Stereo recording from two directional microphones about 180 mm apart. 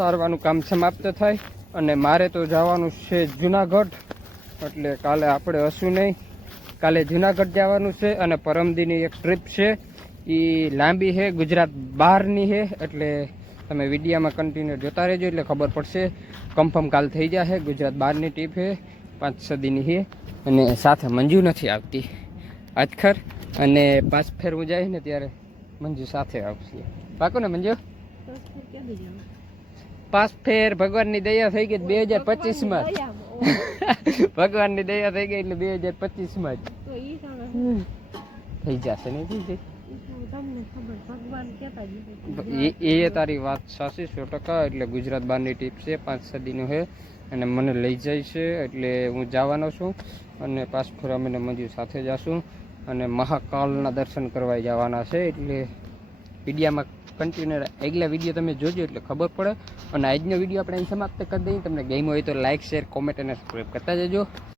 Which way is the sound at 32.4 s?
25° right (ahead or behind).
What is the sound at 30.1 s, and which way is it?
A man's voice, centre (ahead or behind).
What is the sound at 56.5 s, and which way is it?
Speech, centre (ahead or behind).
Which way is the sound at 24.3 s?
5° left (ahead or behind).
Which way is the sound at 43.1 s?
Centre (ahead or behind).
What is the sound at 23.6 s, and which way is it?
Speech, 55° right (ahead or behind).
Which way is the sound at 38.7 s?
Centre (ahead or behind).